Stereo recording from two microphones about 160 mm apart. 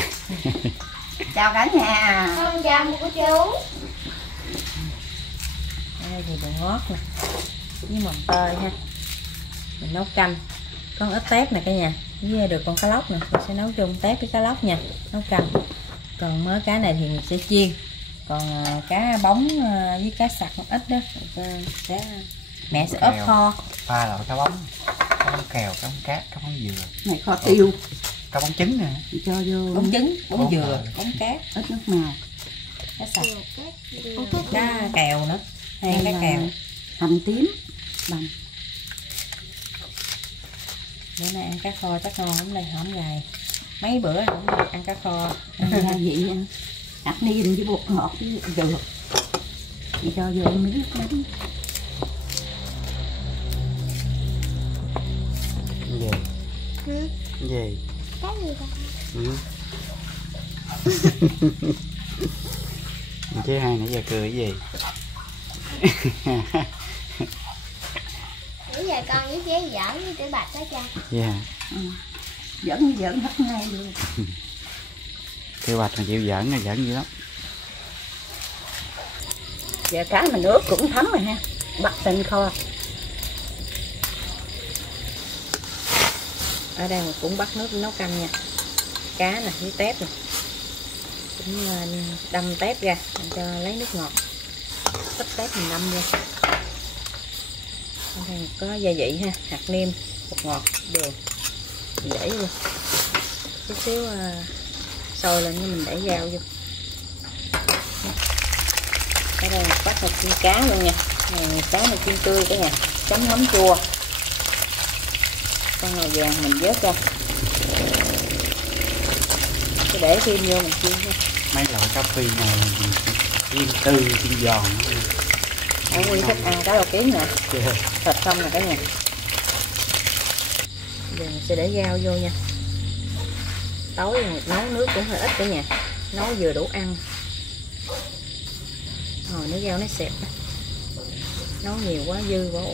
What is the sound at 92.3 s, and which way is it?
Speech, 5° right (ahead or behind).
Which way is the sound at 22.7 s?
55° left (ahead or behind).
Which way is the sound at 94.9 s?
5° right (ahead or behind).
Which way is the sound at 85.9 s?
Centre (ahead or behind).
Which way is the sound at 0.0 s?
10° right (ahead or behind).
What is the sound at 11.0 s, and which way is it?
Speech, 35° left (ahead or behind).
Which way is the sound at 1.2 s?
15° right (ahead or behind).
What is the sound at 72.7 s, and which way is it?
Speech, 10° right (ahead or behind).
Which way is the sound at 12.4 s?
50° left (ahead or behind).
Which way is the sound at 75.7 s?
10° right (ahead or behind).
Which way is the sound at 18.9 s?
55° left (ahead or behind).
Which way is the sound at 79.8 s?
5° right (ahead or behind).